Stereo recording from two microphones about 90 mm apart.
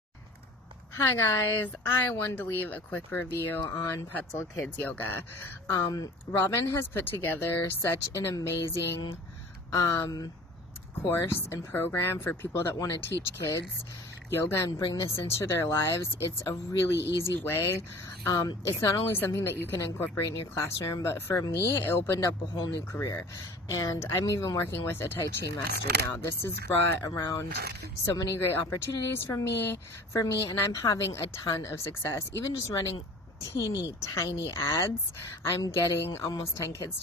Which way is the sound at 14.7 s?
45° left (ahead or behind).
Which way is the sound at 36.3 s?
45° left (ahead or behind).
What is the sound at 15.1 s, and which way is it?
A woman's voice, 30° left (ahead or behind).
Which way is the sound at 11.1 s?
25° left (ahead or behind).